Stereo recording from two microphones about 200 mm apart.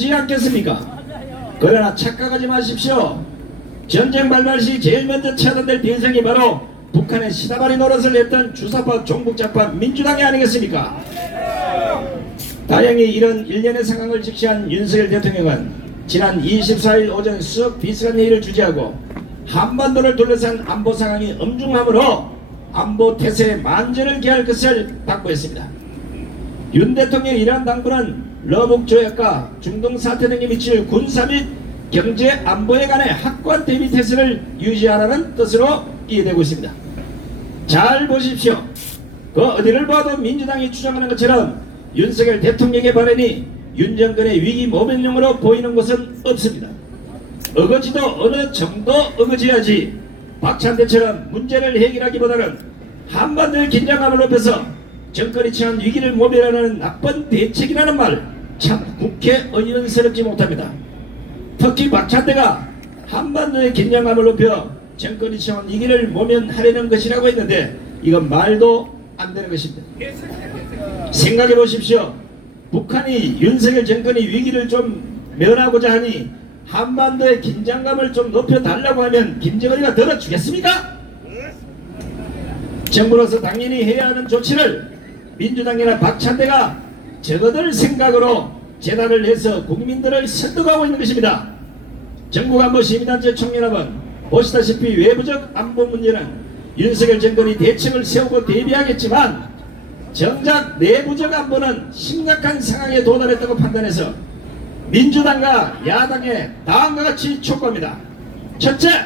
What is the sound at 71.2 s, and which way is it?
A man's voice, 35° left (ahead or behind).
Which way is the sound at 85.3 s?
35° left (ahead or behind).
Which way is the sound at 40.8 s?
35° left (ahead or behind).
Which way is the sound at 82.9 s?
35° left (ahead or behind).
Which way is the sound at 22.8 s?
35° left (ahead or behind).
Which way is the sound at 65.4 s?
35° left (ahead or behind).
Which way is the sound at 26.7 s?
35° left (ahead or behind).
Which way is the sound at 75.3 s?
35° left (ahead or behind).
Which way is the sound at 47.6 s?
35° left (ahead or behind).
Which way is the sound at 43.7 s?
35° left (ahead or behind).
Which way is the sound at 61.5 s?
35° left (ahead or behind).